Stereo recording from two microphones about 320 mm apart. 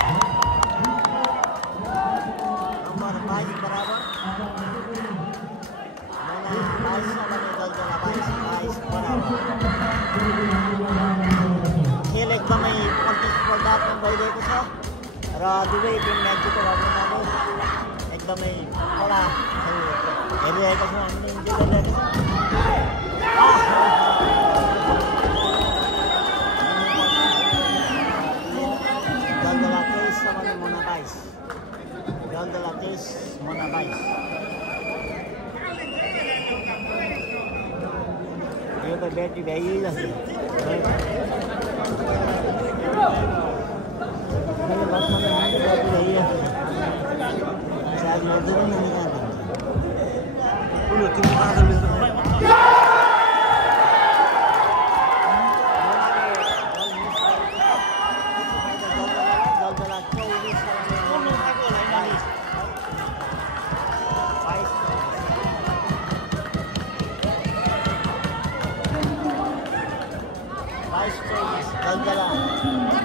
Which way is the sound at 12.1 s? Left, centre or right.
Centre.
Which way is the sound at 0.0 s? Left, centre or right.
Centre.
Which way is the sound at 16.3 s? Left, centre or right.
Right.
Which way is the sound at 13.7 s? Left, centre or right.
Centre.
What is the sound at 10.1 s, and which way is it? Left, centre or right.
Music, right.